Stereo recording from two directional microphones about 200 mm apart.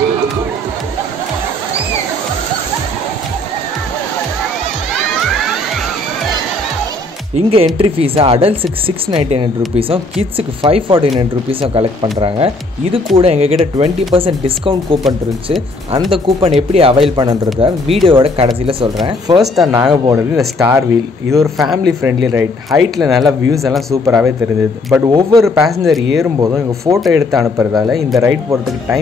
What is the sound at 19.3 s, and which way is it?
Speech, centre (ahead or behind).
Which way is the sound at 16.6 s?
30° right (ahead or behind).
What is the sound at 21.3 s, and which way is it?
Speech, centre (ahead or behind).